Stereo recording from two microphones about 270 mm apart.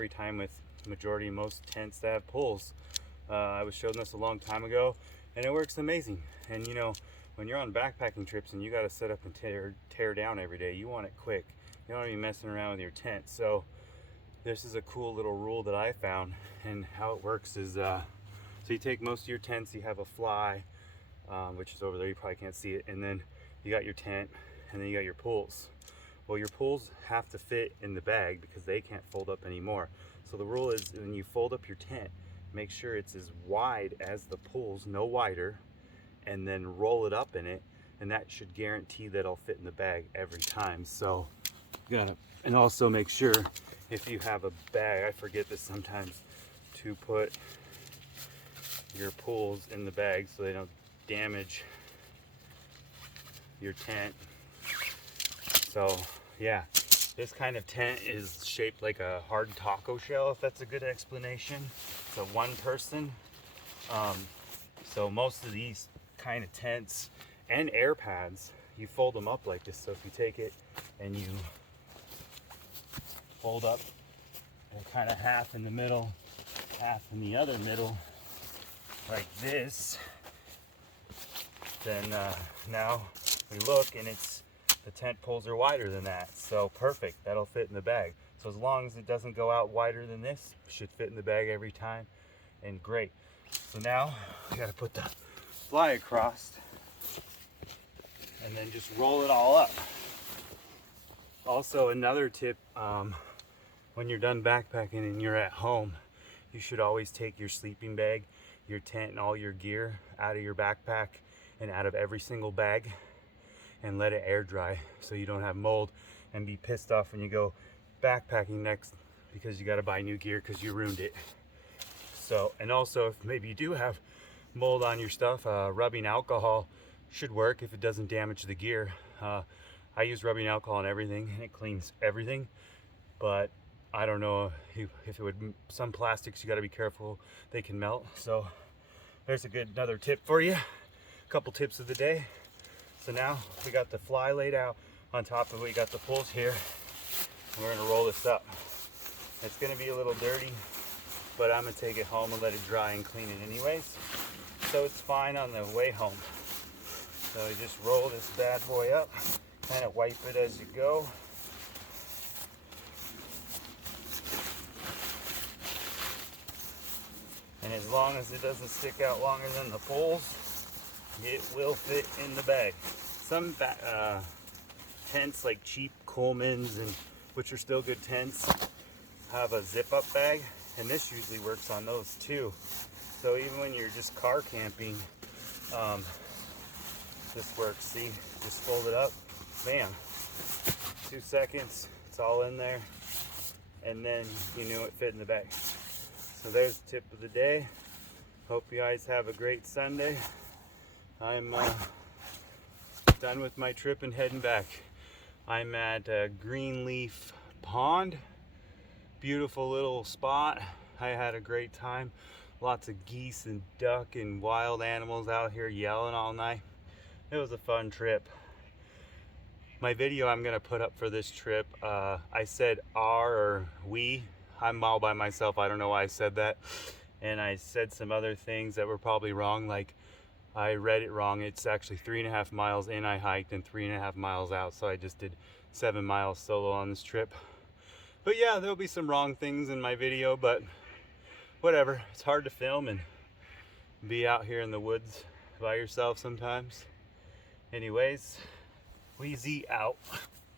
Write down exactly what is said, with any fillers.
every time with majority most tents that have poles. Uh, I was showing this a long time ago, and it works amazing. And you know, when you're on backpacking trips and you got to set up and tear, tear down every day, you want it quick. You don't want to be messing around with your tent. So this is a cool little rule that I found, and how it works is, uh, so you take most of your tents, you have a fly, um, which is over there, you probably can't see it, and then you got your tent, and then you got your poles. Well, your poles have to fit in the bag because they can't fold up anymore. So the rule is, when you fold up your tent, make sure it's as wide as the poles, no wider, and then roll it up in it, and that should guarantee that it'll fit in the bag every time. So you gotta, and also make sure if you have a bag, I forget this sometimes, to put your poles in the bag so they don't damage your tent. So yeah, this kind of tent is shaped like a hard taco shell, if that's a good explanation. It's a one person. Um, so most of these kind of tents and air pads, you fold them up like this. So if you take it and you fold up and kind of half in the middle, half in the other middle, like this, then uh, now we look and it's, the tent poles are wider than that. So perfect, that'll fit in the bag. So as long as it doesn't go out wider than this, it should fit in the bag every time, and great. So now I gotta put the fly across and then just roll it all up. Also, another tip, um, when you're done backpacking and you're at home, you should always take your sleeping bag, your tent, and all your gear out of your backpack and out of every single bag, and let it air dry so you don't have mold and be pissed off when you go backpacking next because you got to buy new gear because you ruined it. So, and also if maybe you do have mold on your stuff, uh, rubbing alcohol should work if it doesn't damage the gear. Uh, I use rubbing alcohol on everything and it cleans everything, but I don't know if, if it would, some plastics you got to be careful, they can melt. So there's a good another tip for you, a couple tips of the day. So now we got the fly laid out on top of it, we got the poles here, and we're gonna roll this up. It's gonna be a little dirty, but I'm gonna take it home and let it dry and clean it anyways. So it's fine on the way home. So you just roll this bad boy up, kind of wipe it as you go. And as long as it doesn't stick out longer than the poles, it will fit in the bag. Some uh, tents, like cheap Coleman's, and which are still good tents, have a zip-up bag, and this usually works on those too. So even when you're just car camping, um, this works. See, just fold it up, bam, two seconds, it's all in there, and then you knew it fit in the bag. So there's the tip of the day. Hope you guys have a great Sunday. I'm uh, done with my trip and heading back. I'm at uh, Greenleaf Pond. Beautiful little spot. I had a great time. Lots of geese and duck and wild animals out here yelling all night. It was a fun trip. My video I'm gonna put up for this trip, uh, I said our or we. I'm all by myself. I don't know why I said that. And I said some other things that were probably wrong, like I read it wrong. It's actually three and a half miles in I hiked and three and a half miles out. So I just did seven miles solo on this trip. But yeah, there'll be some wrong things in my video, but whatever. It's hard to film and be out here in the woods by yourself sometimes. Anyways, Wheezy out.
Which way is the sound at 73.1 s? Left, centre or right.
Left.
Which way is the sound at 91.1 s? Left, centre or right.
Centre.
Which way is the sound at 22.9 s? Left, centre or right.
Centre.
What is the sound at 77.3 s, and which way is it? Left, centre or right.
Speech, centre.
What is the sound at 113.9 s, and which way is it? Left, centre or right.
Speech, centre.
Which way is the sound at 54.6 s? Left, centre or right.
Centre.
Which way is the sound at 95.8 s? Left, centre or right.
Centre.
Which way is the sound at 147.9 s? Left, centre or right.
Centre.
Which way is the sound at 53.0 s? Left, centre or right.
Centre.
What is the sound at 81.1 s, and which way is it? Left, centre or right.
Speech, centre.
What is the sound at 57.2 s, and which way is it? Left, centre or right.
Speech, centre.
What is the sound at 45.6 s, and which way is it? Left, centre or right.
Speech, centre.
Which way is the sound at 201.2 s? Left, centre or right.
Centre.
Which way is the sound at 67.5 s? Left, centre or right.
Centre.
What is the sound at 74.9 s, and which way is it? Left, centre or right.
Speech, centre.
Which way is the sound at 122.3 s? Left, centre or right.
Centre.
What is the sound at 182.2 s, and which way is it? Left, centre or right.
Speech, centre.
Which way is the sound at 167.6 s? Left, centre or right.
Centre.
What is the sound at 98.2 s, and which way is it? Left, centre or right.
Speech, left.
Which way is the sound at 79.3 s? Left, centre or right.
Centre.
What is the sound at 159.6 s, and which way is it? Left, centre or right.
Speech, centre.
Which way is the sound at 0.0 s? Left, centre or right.
Centre.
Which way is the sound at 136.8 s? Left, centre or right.
Centre.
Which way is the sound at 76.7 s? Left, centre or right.
Left.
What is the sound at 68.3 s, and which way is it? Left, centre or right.
Speech, centre.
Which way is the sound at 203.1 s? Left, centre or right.
Centre.